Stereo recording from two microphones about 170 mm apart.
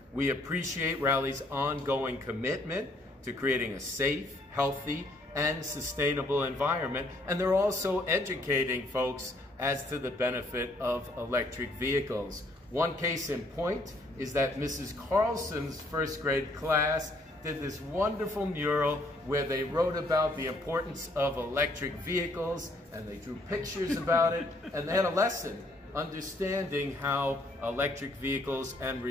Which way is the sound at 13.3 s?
15° right (ahead or behind).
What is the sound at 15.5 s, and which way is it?
Speech, 15° right (ahead or behind).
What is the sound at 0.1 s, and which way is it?
A man's voice, 10° right (ahead or behind).